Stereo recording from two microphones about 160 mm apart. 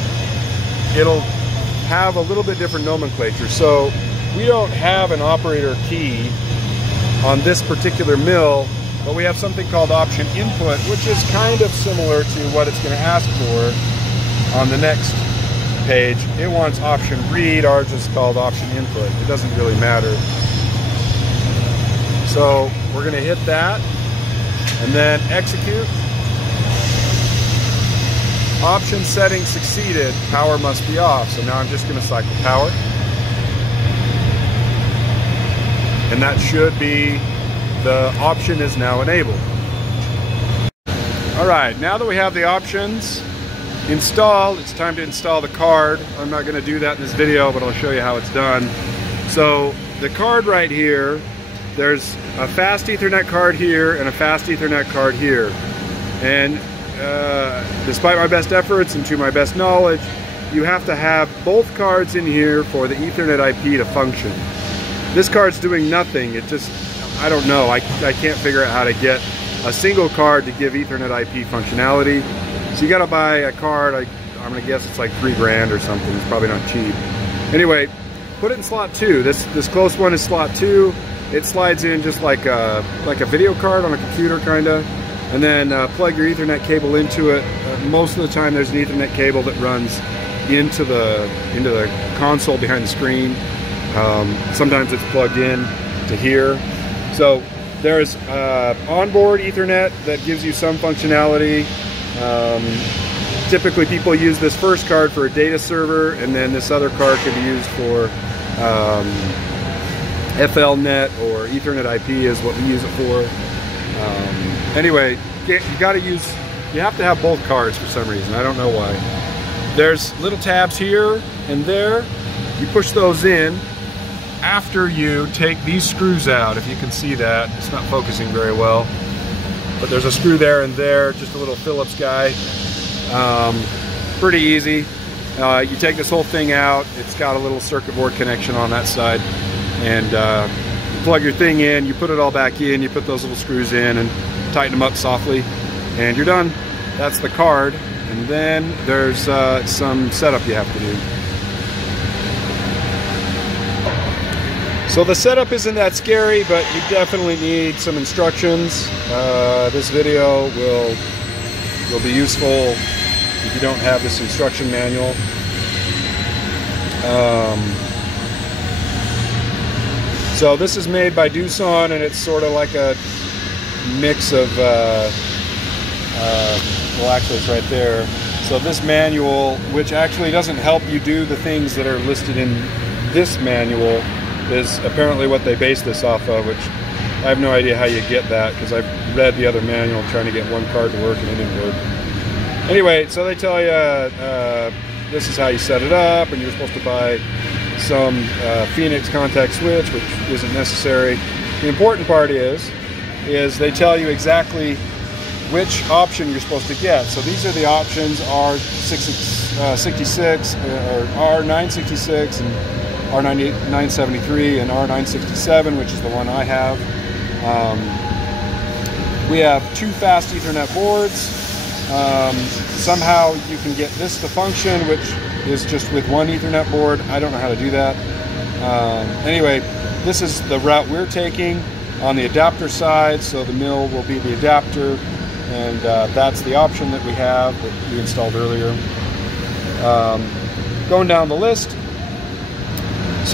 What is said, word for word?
it'll have a little bit different nomenclature. So we don't have an operator key on this particular mill, but we have something called option input, which is kind of similar to what it's going to ask for on the next page. It wants option read, ours is called option input. It doesn't really matter. So we're going to hit that and then execute. Option setting succeeded, power must be off. So now I'm just going to cycle power. And that should be, the option is now enabled. All right, now that we have the options installed, it's time to install the card. I'm not going to do that in this video, but I'll show you how it's done. So the card right here, there's a fast Ethernet card here and a fast Ethernet card here. And uh, despite my best efforts and to my best knowledge, you have to have both cards in here for the Ethernet I P to function. This card's doing nothing. It just, I don't know. I, I can't figure out how to get a single card to give Ethernet I P functionality. So you gotta buy a card, I, I'm gonna guess it's like three grand or something. It's probably not cheap. Anyway, put it in slot two. This this close one is slot two. It slides in just like a, like a video card on a computer, kinda. And then uh, plug your Ethernet cable into it. Uh, most of the time there's an Ethernet cable that runs into the, into the console behind the screen. Um, sometimes it's plugged in to here. So there's uh, onboard Ethernet that gives you some functionality. Um, typically people use this first card for a data server, and then this other card can be used for um, F L net or Ethernet I P is what we use it for. Um, anyway, you got to use, you have to have both cards for some reason. I don't know why. There's little tabs here and there. You push those in after you take these screws out. If you can see that, it's not focusing very well. But there's a screw there and there, just a little Phillips guy. Um, pretty easy. Uh, you take this whole thing out, it's got a little circuit board connection on that side. And uh, you plug your thing in, you put it all back in, you put those little screws in and tighten them up softly, and you're done. That's the card. And then there's uh, some setup you have to do. So the setup isn't that scary, but you definitely need some instructions. Uh, this video will, will be useful if you don't have this instruction manual. Um, so this is made by Doosan, and it's sort of like a mix of, uh, uh, well actually it's right there. So this manual, which actually doesn't help you do the things that are listed in this manual, is apparently what they base this off of, which I have no idea how you get that, because I've read the other manual trying to get one card to work and it didn't work. Anyway, so they tell you uh, this is how you set it up, and you're supposed to buy some uh, Phoenix contact switch, which isn't necessary. The important part is, is they tell you exactly which option you're supposed to get. So these are the options, R six sixty-six, or R nine sixty-six, and R nine seventy-three, and R nine sixty-seven, which is the one I have. Um, we have two fast Ethernet boards. Um, somehow you can get this to function, which is just with one Ethernet board. I don't know how to do that. Um, anyway, this is the route we're taking on the adapter side. So the mill will be the adapter, and uh, that's the option that we have that we installed earlier. Um, going down the list,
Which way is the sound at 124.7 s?
10° left (ahead or behind).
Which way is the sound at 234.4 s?
Centre (ahead or behind).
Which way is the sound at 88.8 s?
15° left (ahead or behind).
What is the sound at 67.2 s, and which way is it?
Speech, 10° left (ahead or behind).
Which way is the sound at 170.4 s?
5° left (ahead or behind).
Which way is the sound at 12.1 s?
5° left (ahead or behind).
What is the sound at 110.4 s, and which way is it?
Speech, 10° left (ahead or behind).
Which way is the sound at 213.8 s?
5° left (ahead or behind).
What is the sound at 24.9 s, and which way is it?
Speech, 15° left (ahead or behind).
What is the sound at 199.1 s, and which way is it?
Speech, 5° left (ahead or behind).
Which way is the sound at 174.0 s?
5° left (ahead or behind).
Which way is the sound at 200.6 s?
Centre (ahead or behind).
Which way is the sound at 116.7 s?
5° left (ahead or behind).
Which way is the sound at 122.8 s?
10° left (ahead or behind).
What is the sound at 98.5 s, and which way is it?
Speech, 5° left (ahead or behind).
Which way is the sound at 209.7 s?
5° left (ahead or behind).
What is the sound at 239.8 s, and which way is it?
Speech, 5° left (ahead or behind).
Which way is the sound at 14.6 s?
5° left (ahead or behind).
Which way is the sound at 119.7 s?
Centre (ahead or behind).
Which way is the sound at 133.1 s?
15° left (ahead or behind).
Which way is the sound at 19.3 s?
20° left (ahead or behind).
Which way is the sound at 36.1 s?
15° left (ahead or behind).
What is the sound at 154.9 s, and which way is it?
Speech, centre (ahead or behind).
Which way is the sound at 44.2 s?
5° left (ahead or behind).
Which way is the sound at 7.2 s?
15° left (ahead or behind).